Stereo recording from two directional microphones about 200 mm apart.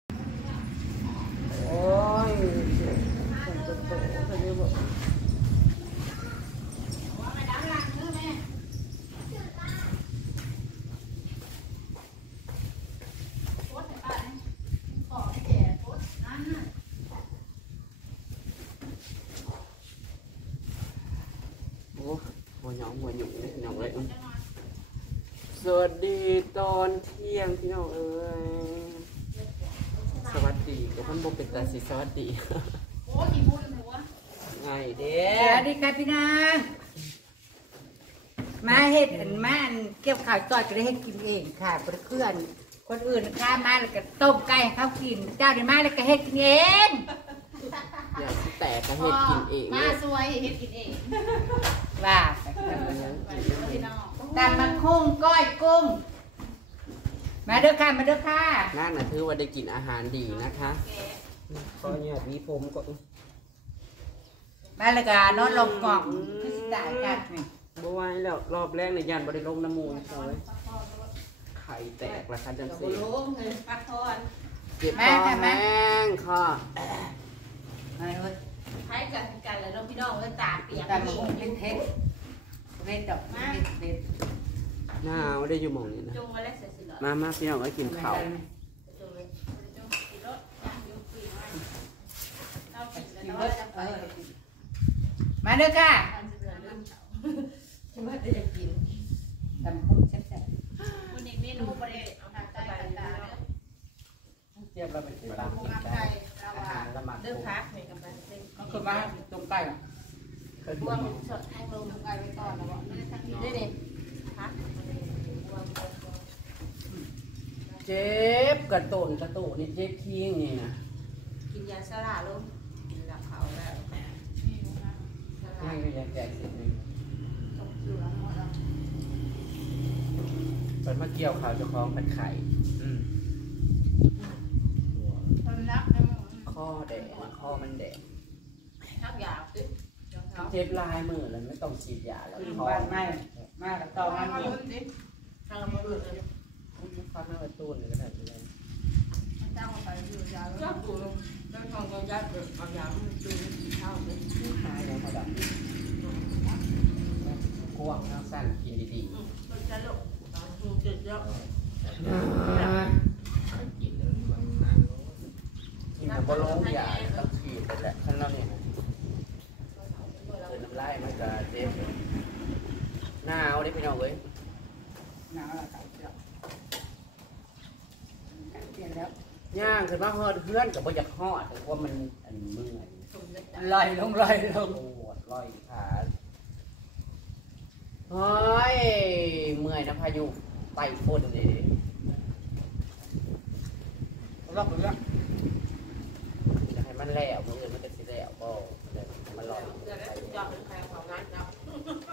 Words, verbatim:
Ôi, thành tụt tụt thật như vậy. Ủa, hồi nhỏ hồi nhụng đấy, nhộng đấy không? สวัสดีตอนเที่ยงพี่น้องเอ้ยสวัสดีกับท่านบุกเป็นตาสีสวัสดีโอ้กี่พูดเลยวะไงเด้สวัสดีครับพี่นางมาเห็ดอันมาอันเก็บข่าวจอดก็ได้ให้กินเองค่ะเพื่อนคนอื่นข้ามาแล้วก็ต้มไก่ให้เขากินเจ้าได้มาแล้วก็เห็ดกินเองอย่าแต่ก็เห็ดกินเองมาสวยเห็ดกินเองว่าตามมันคุ้งก้อยกุ้งมาเด้อค่ะมาเด้อค่ะนั่นน่ะถือว่าได้กินอาหารดีนะคะก็เนี่ยมีผมก็มาเลยกันนอนลงกล่องคือสิตายกันนี่บ่ไหวแล้วรอบแรกในยันบริลงน้ำมูลเลยไข่แตกละคันจังสีปักทอนเก็บคอแห้งค่ะไข่กันกันแล้วน้องพี่น้องก็ตาเปียกกันเป็นเทคเวทดอกมาเวทหน้าไม่ได้อยู่มองนี่นะมามาพี่น้องไว้กินข้าวมาเด้อค่ะว่าจะกินทำคุ้มแซ่บๆวันนี้เมนูประเดี๋ยวเอาทางใต้กันตาเทียบเราไปที่บ้านกินได้อาหารละมันเด้อพักในกำลังเส้นก็คือมาตรงใต้หรอรวมสดให้ลงไปไว้ก่อนนะวะได้ดิพักเจ็บกระตุนกระตุนนี่เจ็บขี้อย่างนี้นะกินยาสลาลงกินหลับเขาแล้วไม่ก็ยังแก่สิหนึ่งเป็นมะเกี่ยวขาวจะคล้องเป็นไข่ข้อแดงข้อมันแดงทับยาวเจ็บลายมือเลยไม่ต้องฉีดยาแล้วคอไม่มากต่อมาหมดทางมือเลยข้าวหน้าประตูเลยก็ได้เลยเจ้าไปดูยาแล้วกูลงแล้วทองก็ยัดแบบเอายามันจูนข้าวเลยหายแล้วเขาดับกวางน้ำสั้นกินดีๆมันจะหลบมันจะเยอะกินแล้วมันนั่งกินแต่บอลลูนยาต้องฉีดไปแหละขั้นนั้นเนี่ยน้ำลายมันจะเจ็บหนาวได้พี่น้องเว้ยหนาวละครับเปลี่ยนแล้วย่างคือว่าฮอดเพื่อนกับว่าอยากฮอดแต่ว่ามันอันมือลอยลงลอยลงลอยขาเฮ้ยเมื่อยนะพายุไต่ฝนเลยรอบเลยจะให้มันแล้วมือมันจะสีแล้วก็มันลอย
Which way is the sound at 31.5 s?
25° left (ahead or behind).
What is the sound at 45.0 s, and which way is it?
A woman's voice, 10° right (ahead or behind).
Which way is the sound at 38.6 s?
10° right (ahead or behind).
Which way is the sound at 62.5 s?
20° left (ahead or behind).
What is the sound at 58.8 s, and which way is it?
Speech, 20° left (ahead or behind).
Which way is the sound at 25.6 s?
20° left (ahead or behind).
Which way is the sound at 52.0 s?
10° right (ahead or behind).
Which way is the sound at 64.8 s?
5° right (ahead or behind).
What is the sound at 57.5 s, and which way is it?
A woman's voice, 10° right (ahead or behind).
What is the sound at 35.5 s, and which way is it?
A woman's voice, 10° right (ahead or behind).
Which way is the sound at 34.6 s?
30° left (ahead or behind).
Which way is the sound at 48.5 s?
20° left (ahead or behind).